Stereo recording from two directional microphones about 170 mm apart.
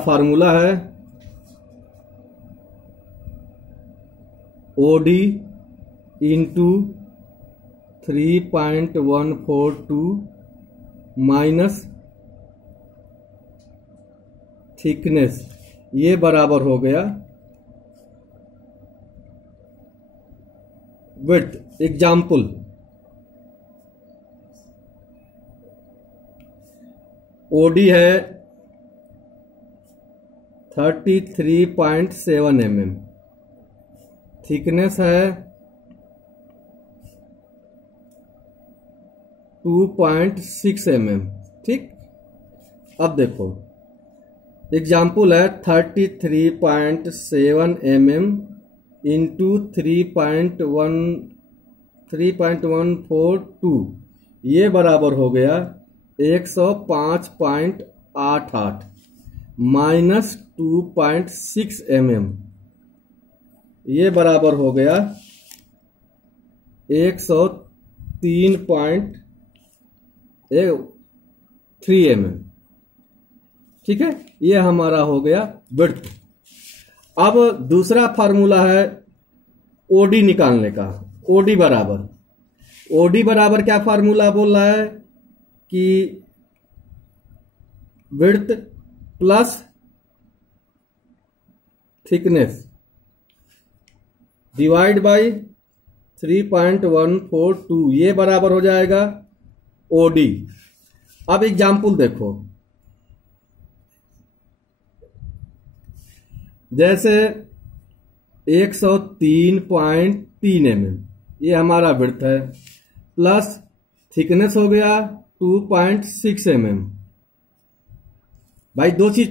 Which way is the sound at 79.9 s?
45° right (ahead or behind).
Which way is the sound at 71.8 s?
35° right (ahead or behind).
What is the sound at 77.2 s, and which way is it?
Speech, 40° right (ahead or behind).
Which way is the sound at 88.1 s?
45° right (ahead or behind).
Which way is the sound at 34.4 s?
45° right (ahead or behind).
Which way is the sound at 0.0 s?
50° right (ahead or behind).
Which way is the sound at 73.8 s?
40° right (ahead or behind).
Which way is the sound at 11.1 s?
40° right (ahead or behind).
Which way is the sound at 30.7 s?
45° right (ahead or behind).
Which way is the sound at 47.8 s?
45° right (ahead or behind).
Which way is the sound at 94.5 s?
40° right (ahead or behind).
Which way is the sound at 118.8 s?
50° right (ahead or behind).